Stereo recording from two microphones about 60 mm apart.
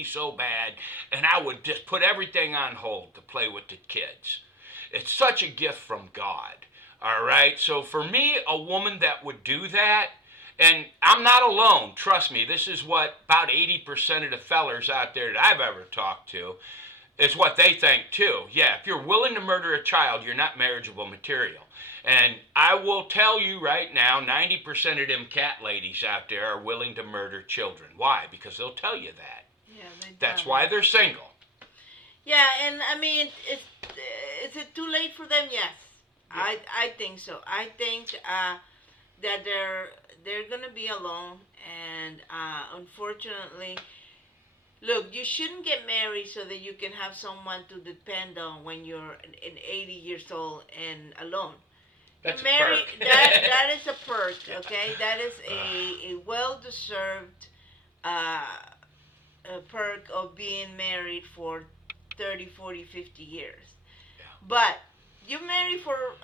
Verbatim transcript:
so bad, and I would just put everything on hold to play with the kids. It's such a gift from God, all right? So for me, a woman that would do that, and I'm not alone, trust me, this is what about eighty percent of the fellers out there that I've ever talked to, is what they think too. Yeah, if you're willing to murder a child, you're not marriageable material. And I will tell you right now, ninety percent of them cat ladies out there are willing to murder children. Why? Because they'll tell you that. Yeah, they That's why they're single. Yeah, and I mean, it's, is it too late for them? Yes. Yeah. I I think so. I think uh, that they're they're gonna be alone, and uh, unfortunately, look, you shouldn't get married so that you can have someone to depend on when you're an eighty years old and alone. That's Marry, a perk. that that is a perk. Okay, that is a a well-deserved uh, a perk of being married for thirty, forty, fifty years. Yeah. But you marry for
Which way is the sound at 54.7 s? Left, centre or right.
Left.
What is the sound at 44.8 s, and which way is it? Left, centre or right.
Speech, left.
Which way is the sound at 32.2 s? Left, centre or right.
Left.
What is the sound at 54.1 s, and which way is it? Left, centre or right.
Speech, centre.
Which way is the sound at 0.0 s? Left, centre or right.
Right.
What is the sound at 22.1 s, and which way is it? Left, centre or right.
A man's voice, right.